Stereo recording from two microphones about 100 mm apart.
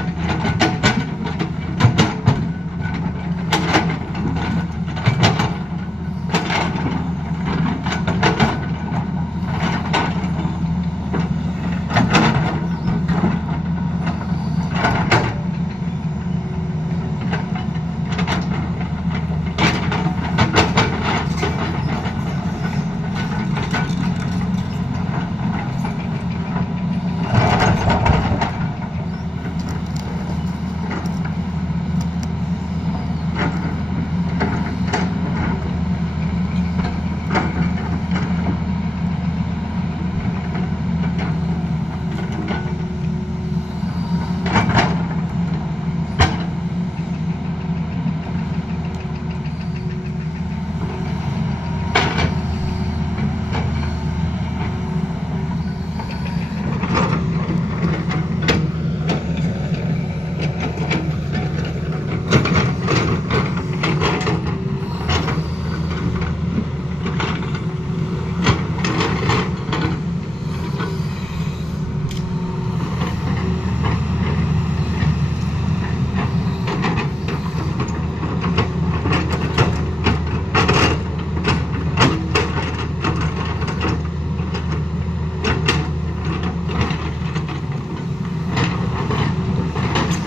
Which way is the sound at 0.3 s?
5° right (ahead or behind).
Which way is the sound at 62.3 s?
30° right (ahead or behind).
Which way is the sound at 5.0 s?
10° right (ahead or behind).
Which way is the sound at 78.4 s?
25° right (ahead or behind).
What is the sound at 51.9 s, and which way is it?
Vehicle, 10° left (ahead or behind).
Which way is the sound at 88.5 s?
15° left (ahead or behind).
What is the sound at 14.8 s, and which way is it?
Vehicle, 20° right (ahead or behind).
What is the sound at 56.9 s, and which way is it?
Vehicle, 35° right (ahead or behind).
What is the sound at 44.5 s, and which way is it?
Vehicle, 25° right (ahead or behind).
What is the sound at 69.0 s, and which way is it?
Vehicle, 5° left (ahead or behind).